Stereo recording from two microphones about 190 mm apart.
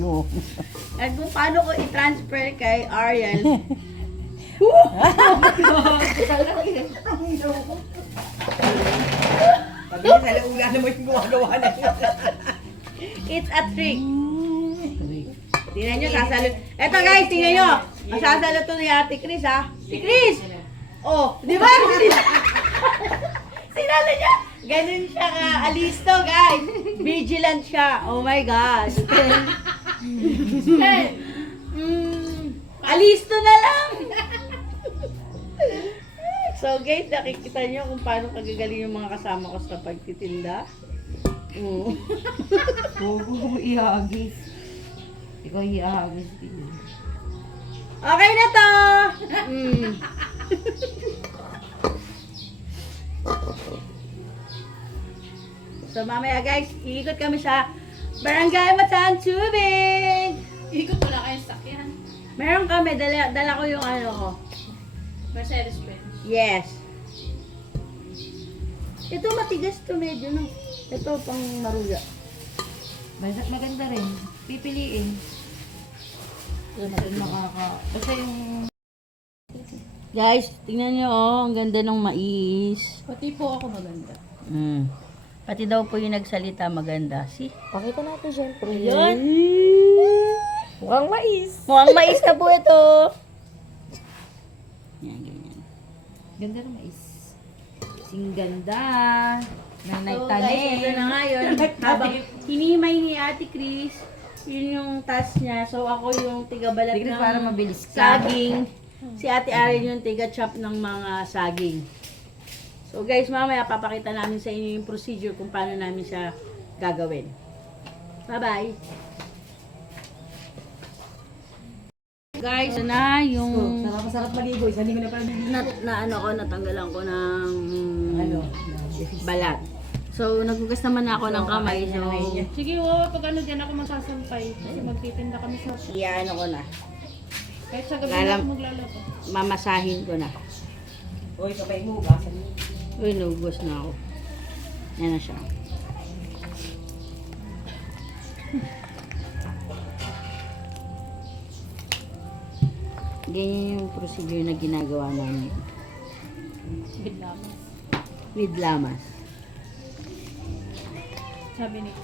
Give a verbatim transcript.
At kung paano ko i-transfer kay Ariel. Sabi niya, nalaula naman yung gumagawa na yun. It's a trick. Tingnan nyo, sasalot. Eto guys, tingnan nyo. Masasalot to ni Ate Chris ha. Si Chris! Oh, di ba? Sinala niya. Ganun siya ka. Alisto guys. Vigilant siya. Oh my gosh. mm, alisto na lang. So guys, nakikita nyo kung paano kagagaling yung mga kasama ko sa pagtitinda. Oo. Huwag mo ihagis. Ikaw ihagis din. Okay na to! Mm. So mamaya guys, iikot kami sa Barangay Matan Tubig! Iikot wala kayong sakyan? Meron kami, dala, dala ko yung ano ko. Mercedes-Benz? Yes. Ito matigas to medyo no. Ito pang maruya. Maganda rin. Pipiliin. Ito makaka... Basta yung... Guys, tingnan nyo oh. Ang ganda ng mais. Pati po ako maganda. Mm. Pati daw po yung nagsalita maganda. See? Pakita natin syempre. Yun. Mukhang mais. Mukhang mais na po ito. Yan, ganyan. Ganda ng mais. Sing ganda. Nanay so, tanim. Guys, ito na nga yun. Habang hinimay ni Ate Chris, yun yung task niya. So, ako yung tigabalat ng para mabilis ka. Saging. Si Ate Ariel yung tiga-chop ng mga saging. So, guys, mamaya papakita namin sa inyo yung procedure kung paano namin siya gagawin. Bye-bye! Guys, na yung... So, sarap maligo. Isa hindi ko na pala... Na, na ano ko, natanggalan ko ng... Ano? Balat. So, naghugas naman ako ng kamay. So, sige, wow, pag ano dyan ako masasampay. Kasi magtitinda kami sa... Iyan ako na. Kahit sa gabi na ako maglalaba. Mamasahin ko na. Uy, sabay mo, hugasan mo. Uy, nahugas na ako. Yan na siya. Ganyan yung procedure na ginagawa namin. With lamas. With lamas. Sabi ni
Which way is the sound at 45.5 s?
45° left (ahead or behind).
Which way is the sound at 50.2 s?
45° right (ahead or behind).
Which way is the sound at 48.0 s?
5° left (ahead or behind).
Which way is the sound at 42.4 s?
5° left (ahead or behind).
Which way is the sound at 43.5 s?
45° left (ahead or behind).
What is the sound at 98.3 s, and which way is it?
A woman's voice, 45° left (ahead or behind).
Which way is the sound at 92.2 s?
15° right (ahead or behind).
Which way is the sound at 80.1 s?
30° right (ahead or behind).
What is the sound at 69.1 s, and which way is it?
Female singing, 5° left (ahead or behind).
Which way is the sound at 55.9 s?
Centre (ahead or behind).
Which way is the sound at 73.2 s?
50° left (ahead or behind).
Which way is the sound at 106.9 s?
50° left (ahead or behind).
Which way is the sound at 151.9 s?
55° right (ahead or behind).